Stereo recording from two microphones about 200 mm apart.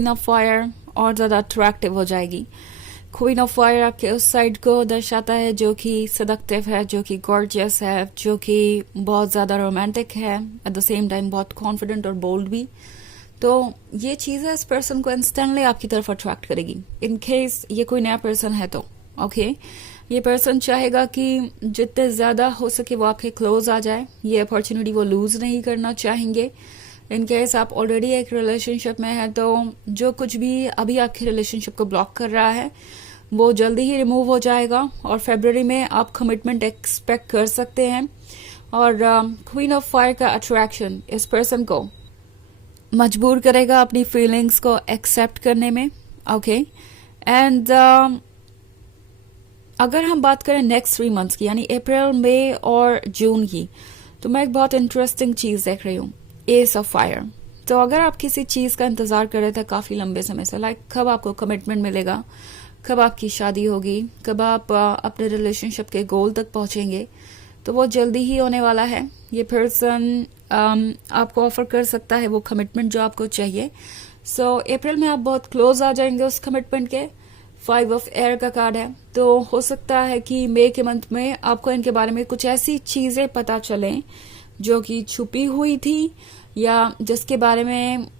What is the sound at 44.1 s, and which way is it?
Speech, 40° right (ahead or behind).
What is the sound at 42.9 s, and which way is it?
A woman's voice, 40° right (ahead or behind).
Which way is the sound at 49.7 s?
35° right (ahead or behind).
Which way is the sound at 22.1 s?
45° right (ahead or behind).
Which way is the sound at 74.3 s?
30° right (ahead or behind).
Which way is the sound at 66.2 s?
40° right (ahead or behind).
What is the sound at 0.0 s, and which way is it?
A woman's voice, 40° right (ahead or behind).